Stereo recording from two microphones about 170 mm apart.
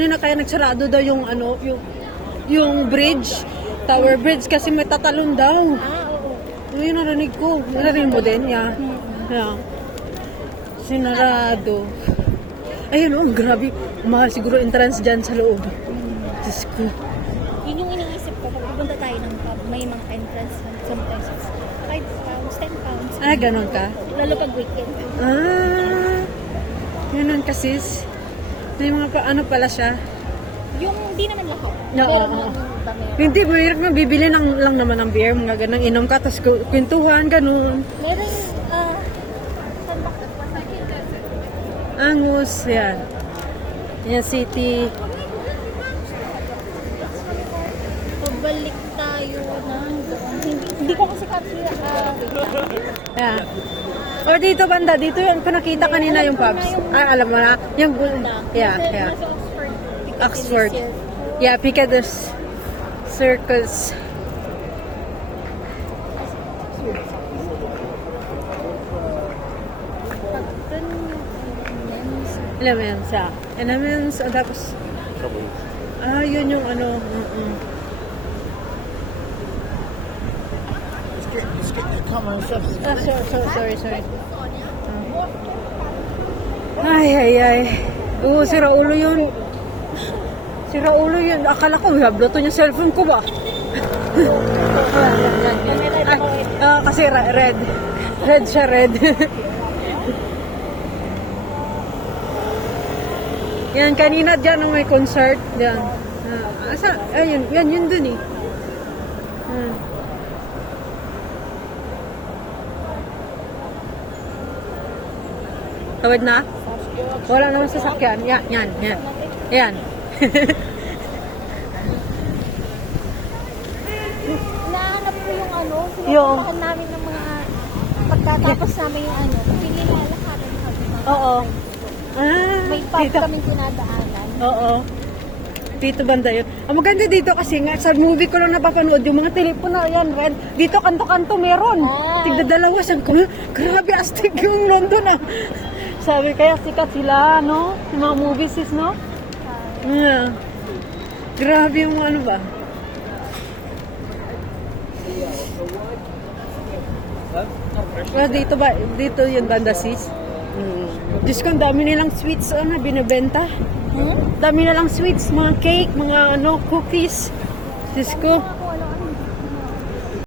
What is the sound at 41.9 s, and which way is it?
Speech, 70° right (ahead or behind).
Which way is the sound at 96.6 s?
90° right.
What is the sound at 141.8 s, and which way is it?
Speech, 25° right (ahead or behind).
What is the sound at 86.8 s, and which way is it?
Speech, 90° right.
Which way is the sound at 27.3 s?
65° right (ahead or behind).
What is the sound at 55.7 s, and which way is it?
A man's voice, 50° right (ahead or behind).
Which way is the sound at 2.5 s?
60° right (ahead or behind).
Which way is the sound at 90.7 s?
90° right.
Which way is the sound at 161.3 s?
45° right (ahead or behind).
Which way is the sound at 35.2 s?
45° right (ahead or behind).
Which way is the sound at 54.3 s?
50° right (ahead or behind).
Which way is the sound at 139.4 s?
35° right (ahead or behind).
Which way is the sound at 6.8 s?
55° right (ahead or behind).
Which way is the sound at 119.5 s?
80° right.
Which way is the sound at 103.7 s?
90° right.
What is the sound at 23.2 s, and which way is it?
Speech, 55° right (ahead or behind).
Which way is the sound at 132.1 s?
45° right (ahead or behind).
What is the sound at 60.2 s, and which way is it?
A man's voice, 65° right (ahead or behind).